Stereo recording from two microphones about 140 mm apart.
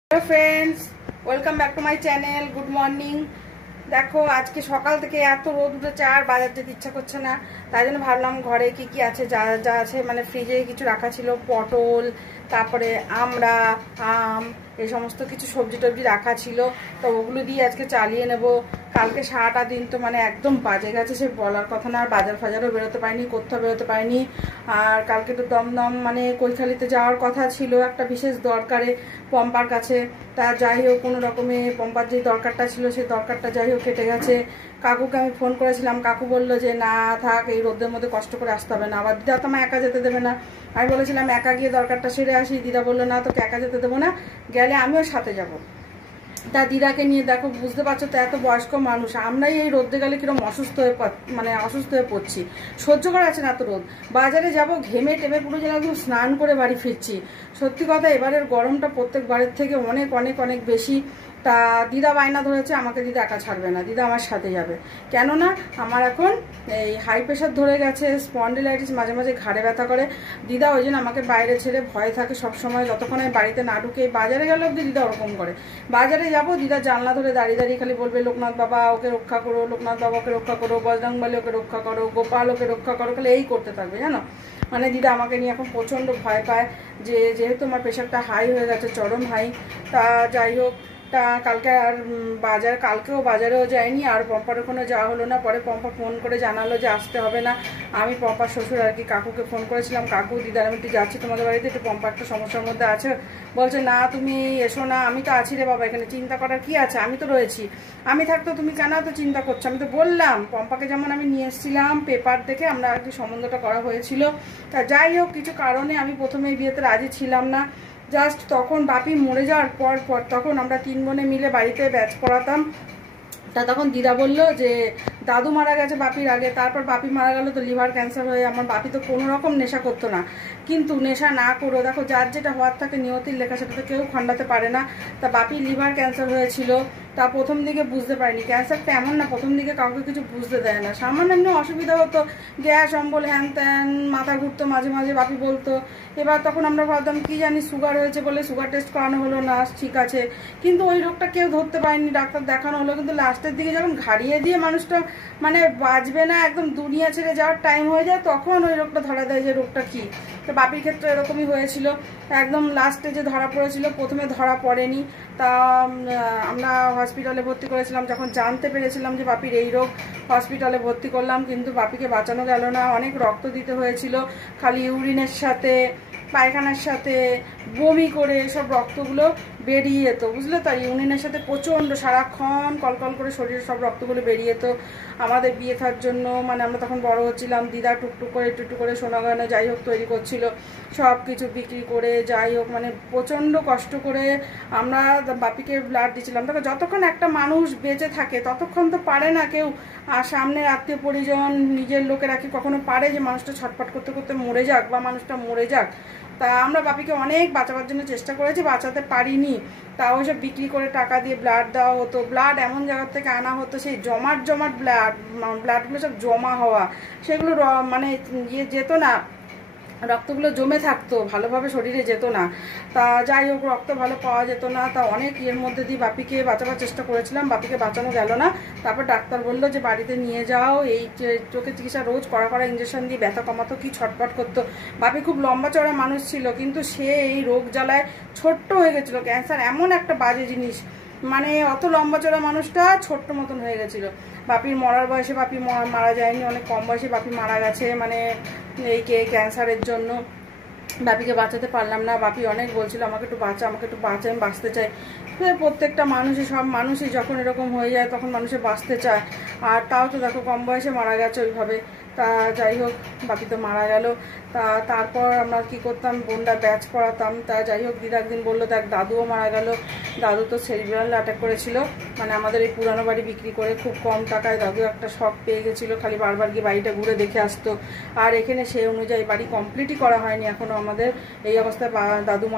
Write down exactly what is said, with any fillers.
Hello friends, welcome back to my channel. Good morning. देखो आज के सकाल থেকে এত রোদ উঠেছে আর বাজার যেতে ইচ্ছা করছে না, তাই জন্য ভাবলাম ঘরে কি কি আছে যা যা আছে মানে ফ্রিজে কিছু রাখা ছিল, পটল, তারপরে আমরা আম, এই সমস্ত কিছু সবজি টবজি রাখা ছিল, তো ওগুলো দিয়ে আজকে চালিয়ে নেব। কালকে সারাটা দিন তো মানে একদম বাজে গেছে, সে বলার কথা না। আর বাজার ফাজারও বেরোতে পারিনি, কোথাও বেরোতে পারিনি। আর কালকে তো দমদম মানে কৈখালিতে যাওয়ার কথা ছিল একটা বিশেষ দরকারে পম্পার কাছে, তা যাই হোক কোনো রকমে পম্পার যে দরকারটা ছিল সেই দরকারটা যাই হোক কেটে গেছে। কাকুকে আমি ফোন করেছিলাম, কাকু বললো যে না থাক, এই রোদের মধ্যে কষ্ট করে আসতে হবে না। আবার দিদা তো আমার একা যেতে দেবে না। আমি বলেছিলাম একা গিয়ে দরকারটা সেরে আসি, দিদা বললো না তোকে একা যেতে দেবো না, গেলে আমিও সাথে যাব। তা দিদাকে নিয়ে দেখো, বুঝতে পারছো তো এত বয়স্ক মানুষ, আমরাই এই রোদে গেলে কিরকম অসুস্থ হয়ে মানে অসুস্থ হয়ে পড়ছি, সহ্য করা আছে না এত রোদ। বাজারে যাব ঘেমে টেমে পুরো যেন একদম স্নান করে বাড়ি ফিরছি। সত্যি কথা এবারের গরমটা প্রত্যেকবারের থেকে অনেক অনেক অনেক বেশি। তা দিদা বায়না ধরেছে আমাকে দিদা একা ছাড়বে না, দিদা আমার সাথে যাবে। কেননা আমার এখন এই হাই প্রেশার ধরে গেছে, স্পন্ডিলাইটিস, মাঝে মাঝে ঘাড়ে ব্যথা করে। দিদা ওই জন্য আমাকে বাইরে ছেড়ে ভয় থাকে সবসময়, যতক্ষণ আমি বাড়িতে না ঢুকে। বাজারে গেলে অবধি দিদা ওরকম করে। বাজারে যাব দিদা জানলা ধরে দাঁড়িয়ে দাঁড়িয়ে খালি বলবে লোকনাথ বাবা ওকে রক্ষা করো, লোকনাথ বাবা ওকে রক্ষা করো, বজরংবলী ওকে রক্ষা করো, গোপাল ওকে রক্ষা করো, খালি এই করতে থাকবে জানো। মানে দিদা আমাকে নিয়ে এখন প্রচণ্ড ভয় পায়, যে যেহেতু আমার প্রেশারটা হাই হয়ে গেছে, চরম হাই। তা যাই হোক, তা কালকে আর বাজার কালকেও বাজারেও যায়নি, আর পম্পার ওখানে যাওয়া হলো না। পরে পম্পা ফোন করে জানালো যে আসতে হবে না। আমি পম্পার শ্বশুর আর কি কাকুকে ফোন করেছিলাম, কাকু দিদার আমি একটু যাচ্ছি তোমাদের বাড়িতে, একটু পম্পা একটা সমস্যার মধ্যে আছে। বলছে না তুমি এসো না, আমি তো আছি রে বাবা, এখানে চিন্তা করার কি আছে, আমি তো রয়েছি। আমি থাকতো তুমি কেন তো চিন্তা করছো? আমি তো বললাম পম্পাকে যেমন আমি নিয়ে এসেছিলাম পেপার দেখে, আমরা আর কি সম্বন্ধটা করা হয়েছিল। তা যাই হোক কিছু কারণে আমি প্রথমে বিয়েতে রাজি ছিলাম না। জাস্ট তখন বাপি মরে যাওয়ার পর পর তখন আমরা তিন বোনে মিলে বাড়িতে ব্যাচ পড়াতাম। তা তখন দিদা বললো যে দাদু মারা গেছে বাপির আগে, তারপর বাপি মারা গেল তো লিভার ক্যান্সার হয়ে। আমার বাপি তো কোনো রকম নেশা করতো না, কিন্তু নেশা না করেও দেখো যার যেটা হওয়ার থাকে নিয়তির লেখা, সেটা তো কেউ খণ্ডাতে পারে না। তা বাপি লিভার ক্যান্সার হয়েছিল। তা প্রথম দিকে বুঝতে পারিনি, ক্যান্সারটা এমন না প্রথম দিকে কাউকে কিছু বুঝতে দেয় না, সামান্য এমনি অসুবিধা হতো, গ্যাস অম্বল হ্যান ত্যান, মাথা ঘুরতো মাঝে মাঝে বাপি বলতো। এবার তখন আমরা ভাবতাম কি জানি সুগার হয়েছে বলে সুগার টেস্ট করানো হলো না, ঠিক আছে, কিন্তু ওই রোগটা কেউ ধরতে পারেনি, ডাক্তার দেখানো হলো। কিন্তু লাস্টের দিকে যখন ঘাড়িয়ে দিয়ে মানুষটা মানে বাঁচবে না, একদম দুনিয়া ছেড়ে যাওয়ার টাইম হয়ে যায়, তখন ওই রোগটা ধরা দেয় যে রোগটা কী। তো বাপির ক্ষেত্রে এরকমই হয়েছিল, একদম লাস্টে যে ধরা পড়েছিল, প্রথমে ধরা পড়েনি। তা আমরা হসপিটালে ভর্তি করেছিলাম, যখন জানতে পেরেছিলাম যে বাপির এই রোগ, হসপিটালে ভর্তি করলাম, কিন্তু বাপিকে বাঁচানো গেল না। অনেক রক্ত দিতে হয়েছিল, খালি ইউরিনের সাথে পায়খানার সাথে বমি করে সব রক্তগুলো বেরিয়ে যেত, বুঝলে তো। ইউরিনের সাথে প্রচণ্ড সারাক্ষণ কলকল করে শরীরের সব রক্তগুলো বেরিয়ে যেত। আমাদের বিয়ে থার জন্য মানে আমরা তখন বড় হচ্ছিলাম, দিদা টুকটুক করে টুকটুক করে সোনা গয়না যাই হোক তৈরি করছিল, সব কিছু বিক্রি করে যাই হোক মানে প্রচণ্ড কষ্ট করে আমরা বাপিকে ব্লাড দিচ্ছিলাম। তখন যতক্ষণ একটা মানুষ বেঁচে থাকে ততক্ষণ তো পারে না কেউ, আর সামনের আত্মীয় পরিজন নিজের লোকেরা কি কখনো পারে যে মানুষটা ছটফট করতে করতে মরে যাক বা মানুষটা মরে যাক। তা আমরা বাপিকে অনেক বাঁচাবার জন্য চেষ্টা করেছি, বাঁচাতে পারিনি। তা ওই সব বিক্রি করে টাকা দিয়ে ব্লাড দেওয়া হতো, ব্লাড এমন জায়গার থেকে আনা হতো, সেই জমাট জমাট ব্লাড ব্লাডগুলো সব জমা হওয়া, সেগুলো মানে ইয়ে যেত না, রক্তগুলো জমে থাকতো, ভালোভাবে শরীরে যেত না। তা যাই হোক রক্ত ভালো পাওয়া যেত না। তা অনেক ইয়ের মধ্যে দিয়ে বাপিকে বাঁচাবার চেষ্টা করেছিলাম, বাপিকে বাঁচানো গেল না। তারপর ডাক্তার বললো যে বাড়িতে নিয়ে যাও, এই চোখের চিকিৎসা রোজ করা করা ইঞ্জেকশন দিয়ে ব্যথা কমাতো, কি ছটফট করতো। বাপি খুব লম্বা চড়া মানুষ ছিল, কিন্তু সে এই রোগ জ্বালায় ছোট্ট হয়ে গেছিলো। ক্যান্সার এমন একটা বাজে জিনিস, মানে অত লম্বা চড়া মানুষটা ছোট্ট মতন হয়ে গেছিলো। বাপির মরার বয়সে বাপি মারা যায়নি, অনেক কম বয়সে বাপি মারা গেছে মানে এই কে ক্যান্সারের জন্য। বাপিকে বাঁচাতে পারলাম না। বাপি অনেক বলছিল আমাকে একটু বাঁচা, আমাকে একটু বাঁচা, আমি বাঁচতে চাই। প্রত্যেকটা মানুষই সব মানুষই যখন এরকম হয়ে যায় তখন মানুষে বাঁচতে চায়, আর তাও তো দেখো কম বয়সে মারা গেছে ওইভাবে। তা যাই হোক বাপি তো মারা গেল। তা তারপর আমরা কি করতাম, বোনরা ব্যাচ পড়াতাম। তা যাই হোক দিদা একদিন বললো দেখ দাদুও মারা গেল, দাদু তো সেরিব্রাল অ্যাটাক করেছিল, মানে আমাদের এই পুরানো বাড়ি বিক্রি করে খুব কম টাকায় দাদু একটা শখ পেয়ে গেছিলো, খালি বারবার গিয়ে বাড়িটা ঘুরে দেখে আসতো। আর এখানে সেই অনুযায়ী বাড়ি কমপ্লিটই করা হয়নি এখনও আমাদের, এই অবস্থায় দাদু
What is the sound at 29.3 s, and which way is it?
Speech, 20° right (ahead or behind).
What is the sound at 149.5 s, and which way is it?
A woman's voice, 30° right (ahead or behind).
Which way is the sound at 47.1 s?
30° right (ahead or behind).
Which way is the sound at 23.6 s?
35° right (ahead or behind).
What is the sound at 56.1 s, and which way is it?
A woman's voice, 25° right (ahead or behind).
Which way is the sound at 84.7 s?
30° right (ahead or behind).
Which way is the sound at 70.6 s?
30° right (ahead or behind).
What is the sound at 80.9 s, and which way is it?
A woman's voice, 25° right (ahead or behind).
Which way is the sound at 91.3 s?
30° right (ahead or behind).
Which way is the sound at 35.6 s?
25° right (ahead or behind).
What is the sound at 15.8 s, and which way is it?
A woman's voice, 20° right (ahead or behind).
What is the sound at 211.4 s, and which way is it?
A woman's voice, 25° right (ahead or behind).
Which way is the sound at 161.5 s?
30° right (ahead or behind).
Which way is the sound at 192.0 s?
25° right (ahead or behind).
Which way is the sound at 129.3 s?
25° right (ahead or behind).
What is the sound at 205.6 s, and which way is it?
A woman's voice, 20° right (ahead or behind).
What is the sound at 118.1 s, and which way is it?
A woman's voice, 30° right (ahead or behind).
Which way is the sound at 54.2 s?
25° right (ahead or behind).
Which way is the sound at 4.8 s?
10° right (ahead or behind).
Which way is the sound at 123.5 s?
35° right (ahead or behind).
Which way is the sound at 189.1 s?
25° right (ahead or behind).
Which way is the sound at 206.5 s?
30° right (ahead or behind).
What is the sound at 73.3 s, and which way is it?
A woman's voice, 25° right (ahead or behind).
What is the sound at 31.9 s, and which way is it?
A woman's voice, 20° right (ahead or behind).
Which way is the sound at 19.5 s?
25° right (ahead or behind).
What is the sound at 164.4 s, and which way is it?
A woman's voice, 20° right (ahead or behind).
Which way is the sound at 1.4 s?
5° right (ahead or behind).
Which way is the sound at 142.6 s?
25° right (ahead or behind).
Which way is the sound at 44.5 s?
20° right (ahead or behind).